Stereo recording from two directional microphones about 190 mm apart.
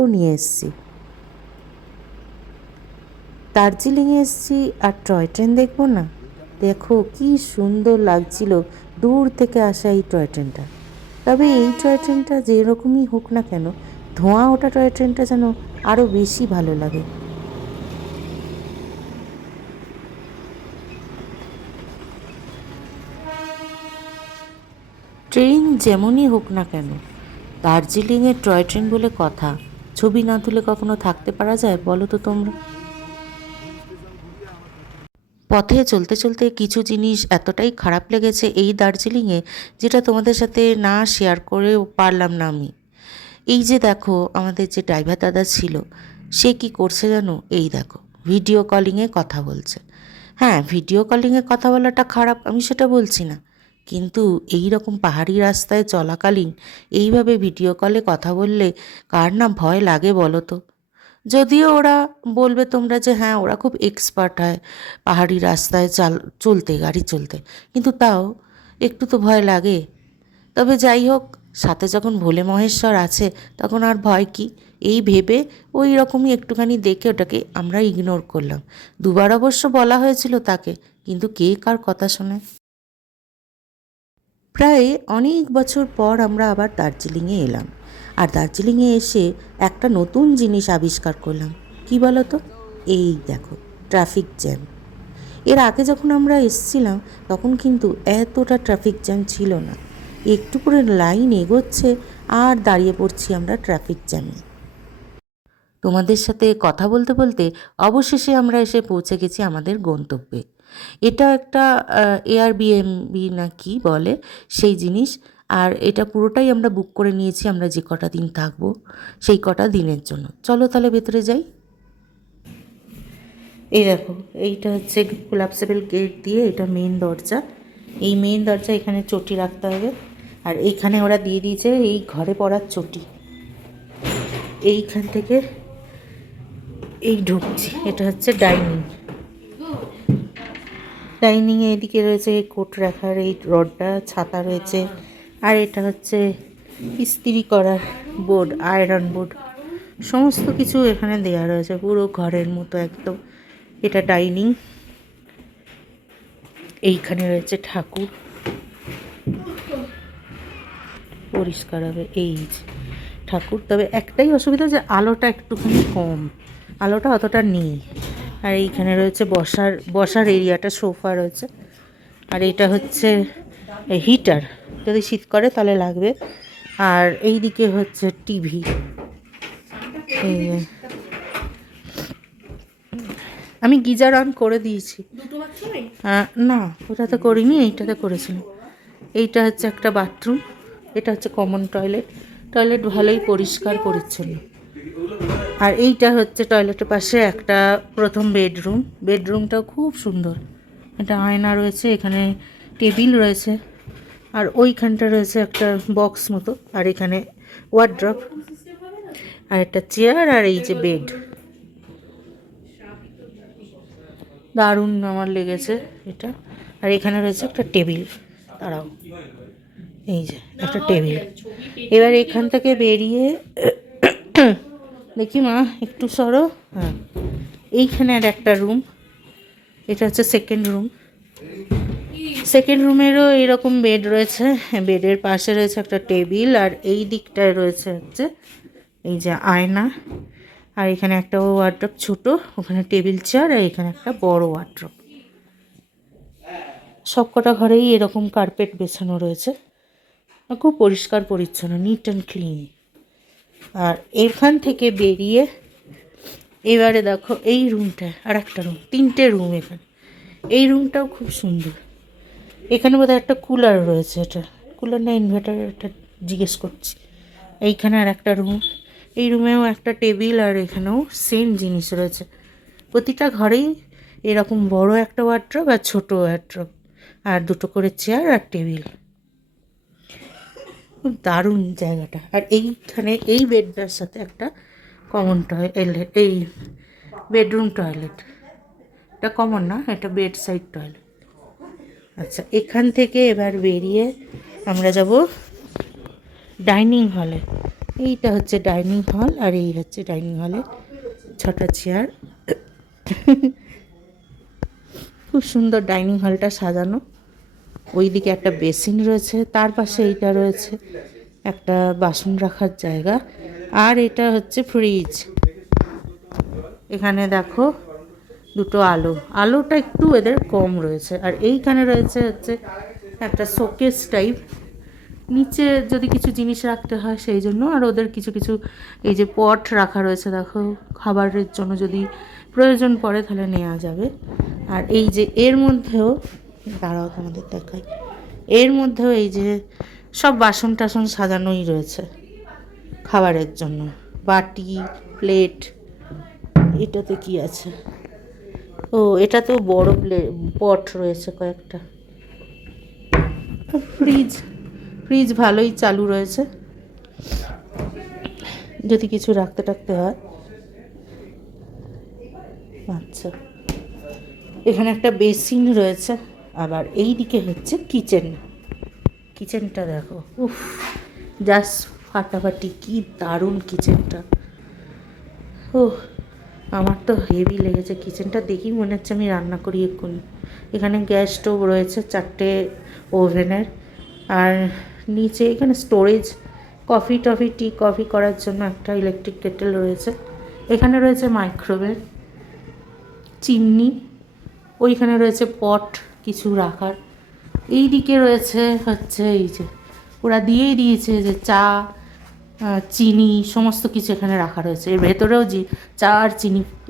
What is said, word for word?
নিয়ে এসেছি। দার্জিলিংয়ে এসেছি আর টয় ট্রেন দেখবো না? দেখো কি সুন্দর লাগছিল দূর থেকে আসা এই টয় ট্রেনটা। তবে এই টয় ট্রেনটা যেরকমই হোক না কেন, ধোঁয়া ওঠা টয় ট্রেনটা যেন আরও বেশি ভালো লাগে। ট্রেন যেমনই হোক না কেন, দার্জিলিংয়ের টয় ট্রেন বলে কথা, ছবি না তুলে কখনো থাকতে পারা যায় বলো তো তোমরা? পথে চলতে চলতে কিছু জিনিস এতটাই খারাপ লেগেছে এই দার্জিলিংয়ে, যেটা তোমাদের সাথে না শেয়ার করেও পারলাম না আমি। এই যে দেখো আমাদের যে ড্রাইভার দাদা ছিল, সে কি করছে জানো? এই দেখো ভিডিও কলিংয়ে কথা বলছে। হ্যাঁ, ভিডিও কলিংয়ে কথা বলাটা খারাপ, আমি সেটা বলছি না, কিন্তু এই রকম পাহাড়ি রাস্তায় চলাকালীন এইভাবে ভিডিও কলে কথা বললে কার না ভয় লাগে বলো তো? যদিও ওরা বলবে তোমরা যে হ্যাঁ ওরা খুব এক্সপার্ট হয় পাহাড়ি রাস্তায় চাল চলতে গাড়ি চলতে, কিন্তু তাও একটু তো ভয় লাগে। তবে যাই হোক, সাথে যখন ভোলে মহেশ্বর আছে তখন আর ভয় কি, এই ভেবে ওই রকমই একটুখানি দেখে ওটাকে আমরা ইগনোর করলাম। দুবার অবশ্য বলা হয়েছিল তাকে, কিন্তু কে কার কথা শোনে। প্রায় অনেক বছর পর আমরা আবার দার্জিলিংয়ে এলাম, আর দার্জিলিংয়ে এসে একটা নতুন জিনিস আবিষ্কার করলাম। কি বলো তো? এই দেখো ট্রাফিক জ্যাম। এর আগে যখন আমরা এসেছিলাম তখন কিন্তু এতটা ট্রাফিক জ্যাম ছিল না। একটু করে লাইন এগোচ্ছে আর দাঁড়িয়ে পড়ছি আমরা ট্রাফিক জ্যামে। তোমাদের সাথে কথা বলতে বলতে অবশেষে আমরা এসে পৌঁছে গেছি আমাদের গন্তব্যে। এটা একটা এয়ারবিএনবি না কি বলে সেই জিনিস, আর এটা পুরোটাই আমরা বুক করে নিয়েছি আমরা যে কটা দিন থাকবো সেই কটা দিনের জন্য। চলো তাহলে ভেতরে যাই। এই দেখো এইটা হচ্ছে কোলাপসেবল গেট দিয়ে, এটা মেন দরজা। এই মেন দরজা, এখানে চটি রাখতে হবে, আর এইখানে ওরা দিয়ে দিয়েছে এই ঘরে পড়ার চটি। এইখান থেকে এই ঢুকছি, এটা হচ্ছে ডাইনিং। ডাইনিংয়ে এদিকে রয়েছে এই কোট রাখার এই রডটা, ছাতা রয়েছে, আর এটা হচ্ছে ইস্ত্রি করার বোর্ড, আয়রন বোর্ড, সমস্ত কিছু এখানে দেওয়া রয়েছে পুরো ঘরের মতো একদম। এটা ডাইনিং। এইখানে রয়েছে ঠাকুর, পরিষ্কার হবে এই ঠাকুর। তবে একটাই অসুবিধা যে আলোটা একটুখানি কম, আলোটা অতটা নেই। আর এইখানে রয়েছে বসার বসার এরিয়াটা, সোফা রয়েছে। আর এটা হচ্ছে হিটার, যদি শীত করে তাহলে লাগবে। আর এই দিকে হচ্ছে টিভি। আমি গিজার অন করে দিয়েছি। না, ওটাতে করিনি, এইটাতে করেছিলাম। এইটা হচ্ছে একটা বাথরুম, এটা হচ্ছে কমন টয়লেট। টয়লেট ভালোই পরিষ্কার পরিচ্ছন্ন। আর এইটা হচ্ছে টয়লেটের পাশে একটা প্রথম বেডরুম। বেডরুমটাও খুব সুন্দর, এটা আয়না রয়েছে, এখানে টেবিল রয়েছে, আর ওইখানটা রয়েছে একটা বক্স মতো, আর এখানে ওয়ার্ড্রপ, আর একটা চেয়ার, আর এই যে বেড। দারুণ আমার লেগেছে এটা। আর এখানে রয়েছে একটা টেবিল, দাঁড়াও, এই যে একটা টেবিল। এবার এখান থেকে বেরিয়ে দেখি মা একটু সরো, হ্যাঁ এইখানে আর একটা রুম, এটা হচ্ছে সেকেন্ড রুম। সেকেন্ড রুমেরও এরকম বেড রয়েছে, বেডের পাশে রয়েছে একটা টেবিল, আর এই দিকটায় রয়েছে হচ্ছে এই যে আয়না, আর এখানে একটা ওয়ার্ড্রপ ছোটো, ওখানে টেবিল চেয়ার, আর এখানে একটা বড় ওয়ার্ড্রপ। সব কটা ঘরেই এরকম কার্পেট বেছানো রয়েছে, খুব পরিষ্কার পরিচ্ছন্ন, নিট অ্যান্ড ক্লিন। আর এখান থেকে বেরিয়ে এবারে দেখো এই রুমটা, আর একটা রুম, তিনটে রুম এখানে। এই রুমটাও খুব সুন্দর, এখানে বোধহয় একটা কুলার রয়েছে, এটা কুলার না ইনভার্টার, এটা জিজ্ঞেস করছি। এইখানে আর একটা রুম, এই রুমেও একটা টেবিল, আর এখানেও সেম জিনিস রয়েছে। প্রতিটা ঘরেই এরকম বড় একটা ওয়ার্ড্রপ আর ছোটো ওয়ার্ড্রপ, আর দুটো করে চেয়ার আর টেবিল। খুব দারুণ জায়গাটা। আর এইখানে এই বেডটার সাথে একটা কমন টয়লেট, এই বেডরুম টয়লেট, এটা কমন না, এটা বেড সাইড টয়লেট। আচ্ছা, এখান থেকে এবার বেরিয়ে আমরা যাব ডাইনিং হলে। এইটা হচ্ছে ডাইনিং হল, আর এই হচ্ছে ডাইনিং হলে ছটা চেয়ার। খুব সুন্দর ডাইনিং হলটা সাজানো। ওইদিকে একটা বেসিন রয়েছে, তার পাশে এইটা রয়েছে একটা বাসন রাখার জায়গা, আর এটা হচ্ছে ফ্রিজ। এখানে দেখো দুটো আলো, আলোটা একটু এদের কম রয়েছে। আর এইখানে রয়েছে হচ্ছে একটা শোকেস টাইপ, নিচে যদি কিছু জিনিস রাখতে হয় সেই জন্য। আর ওদের কিছু কিছু এই যে পট রাখা রয়েছে, দেখো খাবারের জন্য যদি প্রয়োজন পড়ে তাহলে নেওয়া যাবে। আর এই যে এর মধ্যেও, দাঁড়াও তোমাদের দেখাই, এর মধ্যেও এই যে সব বাসন টাসন সাজানোই রয়েছে খাবারের জন্য, বাটি, প্লেট। এটাতে কি আছে? ও, এটাতেও বড় প্লেট পট রয়েছে কয়েকটা। ফ্রিজ, ফ্রিজ ভালোই চালু রয়েছে যদি কিছু রাখতে টাকতে হয়। আচ্ছা, এখানে একটা বেসিন রয়েছে। আবার এই দিকে হচ্ছে কিচেন। কিচেনটা দেখো, উফ, জাস্ট ফাটাফাটি, কি দারুণ কিচেনটা। ও, আমার তো হেভি লেগেছে কিচেনটা, দেখি মনে হচ্ছে আমি রান্না করি এক্ষুনি। এখানে গ্যাস স্টোভ রয়েছে চারটে ওভেনের, আর নিচে এখানে storage, coffee toffee tea coffee করার জন্য একটা ইলেকট্রিক কেটেল রয়েছে। এখানে রয়েছে মাইক্রোওয়েভ, চিমনি, ওইখানে রয়েছে পট কিছু রাখার। এই দিকে রয়েছে হচ্ছে এই যে ওরা দিয়েই দিয়েছে যে চা, চিনি, সমস্ত কিছু এখানে রাখা রয়েছে। এর ভেতরেও যে চা আর চিনি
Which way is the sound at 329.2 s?
15° left (ahead or behind).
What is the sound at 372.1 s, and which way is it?
Speech, 15° right (ahead or behind).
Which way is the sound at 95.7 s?
30° right (ahead or behind).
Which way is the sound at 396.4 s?
25° right (ahead or behind).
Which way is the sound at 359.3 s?
15° right (ahead or behind).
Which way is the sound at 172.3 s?
15° left (ahead or behind).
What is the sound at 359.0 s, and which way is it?
A woman's voice, centre (ahead or behind).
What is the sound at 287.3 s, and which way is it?
A woman's voice, 10° left (ahead or behind).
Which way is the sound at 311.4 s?
25° right (ahead or behind).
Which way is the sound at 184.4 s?
Centre (ahead or behind).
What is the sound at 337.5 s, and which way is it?
A woman's voice, 10° right (ahead or behind).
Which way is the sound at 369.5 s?
Centre (ahead or behind).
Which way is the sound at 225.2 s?
15° right (ahead or behind).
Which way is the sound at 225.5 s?
5° right (ahead or behind).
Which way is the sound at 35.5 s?
40° right (ahead or behind).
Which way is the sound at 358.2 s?
30° right (ahead or behind).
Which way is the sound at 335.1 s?
Centre (ahead or behind).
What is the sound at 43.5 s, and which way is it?
Speech, 40° right (ahead or behind).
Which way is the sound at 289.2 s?
10° left (ahead or behind).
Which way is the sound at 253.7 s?
15° right (ahead or behind).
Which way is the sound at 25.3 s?
40° right (ahead or behind).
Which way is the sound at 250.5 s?
5° left (ahead or behind).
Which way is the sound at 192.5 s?
25° right (ahead or behind).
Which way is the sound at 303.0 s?
35° right (ahead or behind).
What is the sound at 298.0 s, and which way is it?
A woman's voice, 15° right (ahead or behind).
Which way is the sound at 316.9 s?
10° left (ahead or behind).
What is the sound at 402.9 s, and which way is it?
A woman's voice, 10° right (ahead or behind).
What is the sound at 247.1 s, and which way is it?
A woman's voice, 5° right (ahead or behind).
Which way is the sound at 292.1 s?
10° left (ahead or behind).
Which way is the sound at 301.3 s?
55° right (ahead or behind).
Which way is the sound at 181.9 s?
5° right (ahead or behind).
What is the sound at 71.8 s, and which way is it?
Speech, 25° right (ahead or behind).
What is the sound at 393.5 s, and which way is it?
A woman's voice, 15° right (ahead or behind).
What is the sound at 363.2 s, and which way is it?
Speech, 20° right (ahead or behind).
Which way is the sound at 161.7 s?
Centre (ahead or behind).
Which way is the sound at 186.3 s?
15° right (ahead or behind).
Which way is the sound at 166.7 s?
10° right (ahead or behind).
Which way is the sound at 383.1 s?
5° right (ahead or behind).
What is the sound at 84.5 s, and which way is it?
A woman's voice, 45° right (ahead or behind).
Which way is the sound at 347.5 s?
30° right (ahead or behind).